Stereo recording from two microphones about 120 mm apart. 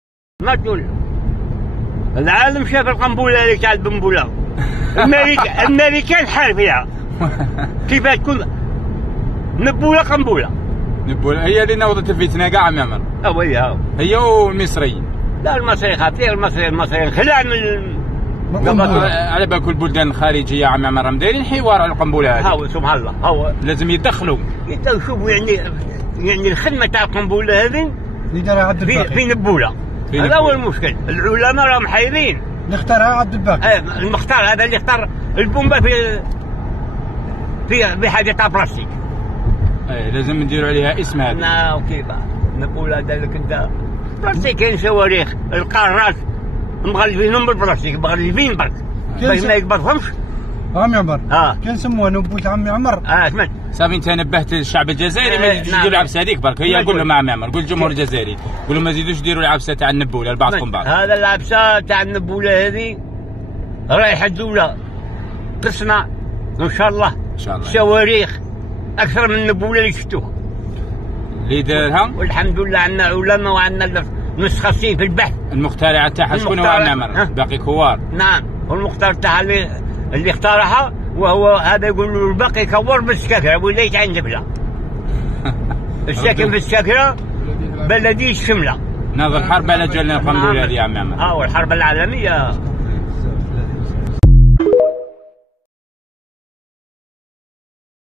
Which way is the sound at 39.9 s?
Centre (ahead or behind).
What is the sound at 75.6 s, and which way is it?
A man's voice, centre (ahead or behind).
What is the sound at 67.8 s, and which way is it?
A man's voice, 10° left (ahead or behind).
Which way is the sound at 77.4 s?
5° left (ahead or behind).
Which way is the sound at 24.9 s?
20° left (ahead or behind).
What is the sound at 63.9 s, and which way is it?
A man's voice, 10° left (ahead or behind).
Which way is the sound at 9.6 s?
15° left (ahead or behind).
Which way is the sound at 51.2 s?
20° left (ahead or behind).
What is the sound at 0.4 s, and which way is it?
Speech, 15° left (ahead or behind).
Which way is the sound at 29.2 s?
15° left (ahead or behind).